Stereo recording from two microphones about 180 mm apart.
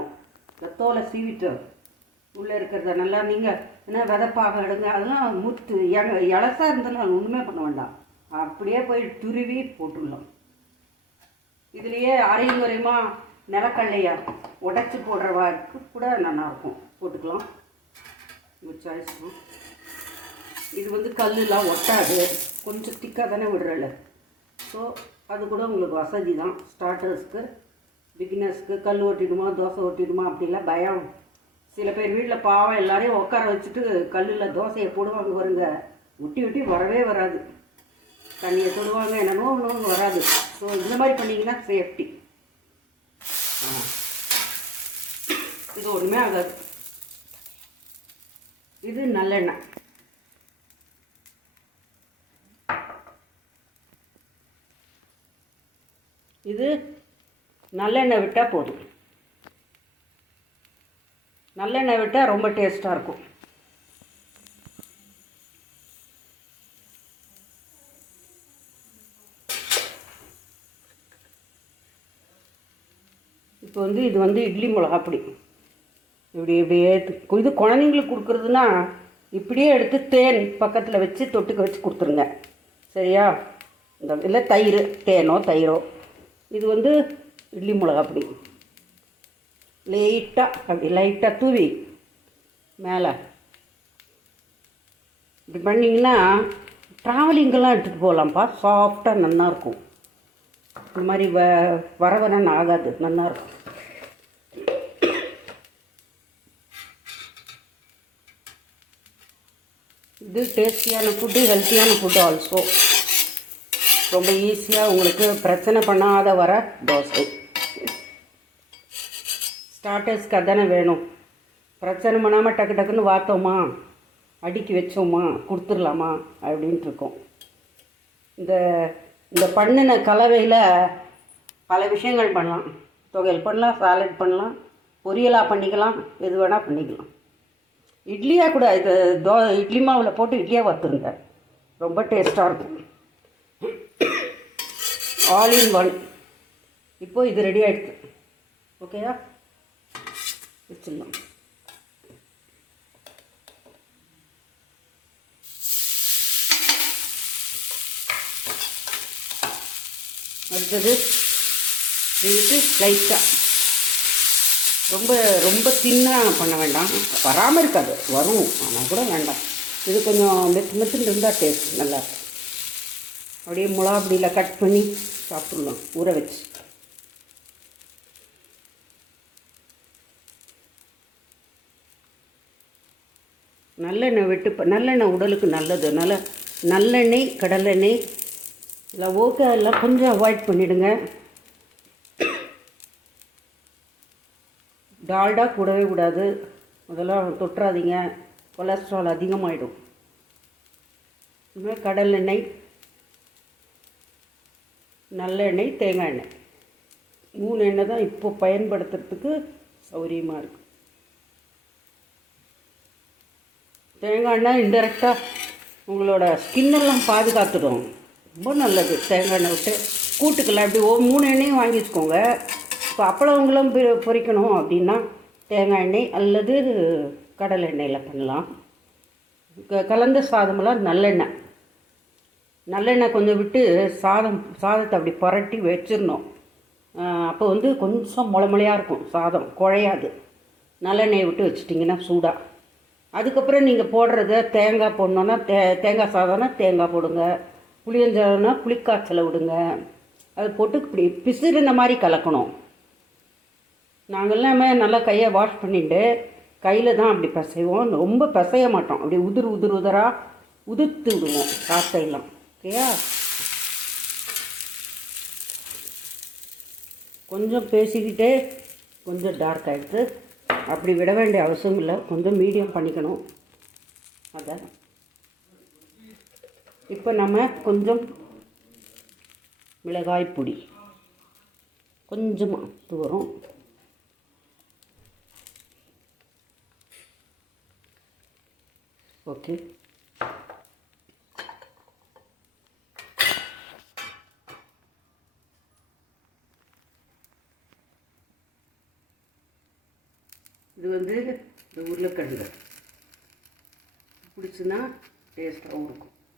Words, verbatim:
இந்த தோலை சீவிட்டு உள்ளே இருக்கிறத நல்லா நீங்கள் என்ன விதப்பாக எடுங்க. அதெல்லாம் முத்து இலசாக இருந்ததுன்னா அது ஒன்றுமே பண்ண வேண்டாம், அப்படியே போய் துருவி போட்டுடலாம். இதுலேயே அரையும் வரையுமா நிலக்கல்லையா உடச்சி போடுறவாக்கு கூட நல்லாயிருக்கும், போட்டுக்கலாம். உங்கள் சாய்ஸ் தான். இது வந்து கல்லுலாம் ஒட்டாது, கொஞ்சம் திக்காக தானே விடுறல. ஸோ அது கூட உங்களுக்கு வசதி தான். ஸ்டார்டர்ஸ்க்கு பிகினர்ஸ்க்கு கல் ஓட்டிடுமா தோசை ஓட்டிடுமா அப்படிலாம் பயம். சில பேர் வீட்டில் பாவம் எல்லாரையும் உட்கார வச்சுட்டு கல்லில் தோசையை போடுவாங்க வருங்க, ஒட்டி ஒட்டி வரவே வராது, தண்ணியை தொடுவாங்க, என்னமோ ஒன்று வராது. ஸோ இந்த மாதிரி பண்ணிங்கன்னா சேஃப்டி. ஆ இது ஒன்றுமே ஆகாது. இது நல்லெண்ணெய். இது நல்லெண்ணெய் விட்டால் போதும். நல்லெண்ணெய் விட்டால் ரொம்ப டேஸ்ட்டாக இருக்கும். இப்போ வந்து இது வந்து இட்லி மிளகா அப்படி இப்படி இப்படியே இது குழந்தைங்களுக்கு கொடுக்குறதுனா இப்படியே எடுத்து தேன் பக்கத்தில் வச்சு தொட்டுக்க வச்சு கொடுத்துருங்க, சரியா? இந்த இல்லை தயிர், தேனோ தயிரோ. இது வந்து இட்லி மிளகா அப்படி லைட்டாக அப்படி லைட்டாக தூவி மேலே இப்படி பண்ணிங்கன்னா ட்ராவலிங்கெல்லாம் எடுத்துகிட்டு போகலாம்ப்பா. சாஃப்டாக நல்லாயிருக்கும். இந்த மாதிரி வ வர வரன்னு ஆகாது, நல்லாயிருக்கும். இது டேஸ்டியான ஃபுட்டு, ஹெல்த்தியான ஃபுட்டு ஆல்சோ. ரொம்ப ஈஸியாக உங்களுக்கு பிரச்சனை பண்ணாத வர தோசை. ஸ்டார்டர்ஸ்க்கு அதானே வேணும். பிரச்சனை பண்ணாமல் டக்கு டக்குன்னு வாத்தோமா அடுக்கி வச்சோமா கொடுத்துடலாமா அப்படின்ட்டு இருக்கோம். இந்த இந்த பண்ணின கலவையில் பல விஷயங்கள் பண்ணலாம். தொகையல் பண்ணலாம், சாலட் பண்ணலாம், பொரியலாக பண்ணிக்கலாம், எது வேணால் பண்ணிக்கலாம். இட்லியாக கூட இது தோ இட்லி மாவில் போட்டு இட்லியாக வறுத்துருங்க, ரொம்ப டேஸ்ட்டாக இருக்கும். All in one. இப்போது இது ரெடி ஆகிடுது. ஓகேயா, வச்சிடலாம். அடுத்தது இதுக்கு லைட்டாக ரொம்ப ரொம்ப தின்னாக பண்ண வேண்டாம், வராமல் இருக்காது, வரும் ஆனால் கூட வேண்டாம். இது கொஞ்சம் மெத்து மெத்துன்னு இருந்தால் டேஸ்ட் நல்லாயிருக்கும். அப்படியே மிளகா அப்படியில் கட் பண்ணி சாப்பிட்லாம் ஊற வச்சு. நல்லெண்ணெய் விட்டு நல்லெண்ணெய் உடலுக்கு நல்லது. நல்ல நல்லெண்ணெய் கடலெண்ணெய் இல்லை ஓகே எல்லாம் கொஞ்சம் அவாய்ட் பண்ணிவிடுங்க. டால்டா கூடவே கூடாது, அதெல்லாம் தொட்டுறாதீங்க, கொலஸ்ட்ரால் அதிகமாகிடும். இதுமாதிரி கடல் எண்ணெய், நல்லெண்ணெய், தேங்காய் எண்ணெய், மூணு எண்ணெய் தான் இப்போ பயன்படுத்துறதுக்கு சௌகரியமாக இருக்குது. தேங்காய் எண்ணெய் இன்டெரக்டாக உங்களோட ஸ்கின்னெல்லாம் பாதுகாத்துடும், ரொம்ப நல்லது. தேங்காய் எண்ணெய் விட்டு கூட்டுக்கெல்லாம் அப்படி ஓ மூணு எண்ணெயும் வாங்கி வச்சுக்கோங்க. இப்போ அப்பளவங்களும் பொரிக்கணும் அப்படின்னா தேங்காய் எண்ணெய் அல்லது கடலை எண்ணெயில் பண்ணலாம். க கலந்த சாதமெல்லாம் நல்லெண்ணெய் நல்லெண்ணெய் கொஞ்சம் விட்டு சாதம் சாதத்தை அப்படி புரட்டி வச்சிடணும். அப்போ வந்து கொஞ்சம் முளை முளையாக இருக்கும், சாதம் குழையாது. நல்லெண்ணெயை விட்டு வச்சிட்டிங்கன்னா சூடாக, அதுக்கப்புறம் நீங்கள் போடுறத தேங்காய் போடணுன்னா தே தேங்காய் சாதம்னா தேங்காய் போடுங்க, புளியஞ்சாதம்னா புளிக்காய்ச்சலை விடுங்க. அது போட்டு இப்படி பிசுறுன மாதிரி கலக்கணும். நாங்கள்லாமே நல்லா கையை வாஷ் பண்ணிவிட்டு கையில் தான் அப்படி பிசைவோம், ரொம்ப பிசைய மாட்டோம், அப்படி உதிர் உதிர் உதராக உதிர்த்து விடுவோம் சாத்தையெல்லாம். ஓகேயா, கொஞ்சம் பேசிக்கிட்டே கொஞ்சம் டார்க் ஆகிடுது, அப்படி விட வேண்டிய அவசியம் இல்லை, கொஞ்சம் மீடியம் பண்ணிக்கணும். அதை இப்போ நம்ம கொஞ்சம் மிளகாய் பொடி கொஞ்சமாக தூரம், ஓகே. இது வந்து இந்த உருளைக்கிழங்கு பிடிச்சுன்னா டேஸ்ட்டாகவும் இருக்கும்.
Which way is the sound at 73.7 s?
10° right (ahead or behind).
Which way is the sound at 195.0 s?
5° right (ahead or behind).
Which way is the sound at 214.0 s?
Centre (ahead or behind).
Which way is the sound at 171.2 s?
10° right (ahead or behind).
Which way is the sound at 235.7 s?
5° right (ahead or behind).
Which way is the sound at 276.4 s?
45° right (ahead or behind).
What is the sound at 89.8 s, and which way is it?
Speech, 25° right (ahead or behind).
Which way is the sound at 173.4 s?
10° right (ahead or behind).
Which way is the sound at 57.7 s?
Centre (ahead or behind).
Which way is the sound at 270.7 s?
20° right (ahead or behind).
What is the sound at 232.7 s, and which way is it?
Speech, 5° right (ahead or behind).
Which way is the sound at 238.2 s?
20° right (ahead or behind).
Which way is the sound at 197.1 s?
5° right (ahead or behind).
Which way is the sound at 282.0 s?
Centre (ahead or behind).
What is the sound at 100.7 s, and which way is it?
Speech, 35° right (ahead or behind).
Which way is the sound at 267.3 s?
5° right (ahead or behind).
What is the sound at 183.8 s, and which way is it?
Speech, 5° right (ahead or behind).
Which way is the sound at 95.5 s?
5° right (ahead or behind).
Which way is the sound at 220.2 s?
20° right (ahead or behind).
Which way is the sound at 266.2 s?
15° right (ahead or behind).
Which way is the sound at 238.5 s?
5° right (ahead or behind).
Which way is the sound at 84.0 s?
10° right (ahead or behind).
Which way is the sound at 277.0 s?
25° right (ahead or behind).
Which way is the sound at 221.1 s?
10° right (ahead or behind).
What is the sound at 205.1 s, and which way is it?
Speech, centre (ahead or behind).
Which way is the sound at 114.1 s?
15° right (ahead or behind).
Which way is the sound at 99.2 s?
35° right (ahead or behind).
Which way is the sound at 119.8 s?
10° right (ahead or behind).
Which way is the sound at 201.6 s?
Centre (ahead or behind).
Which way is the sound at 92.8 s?
5° right (ahead or behind).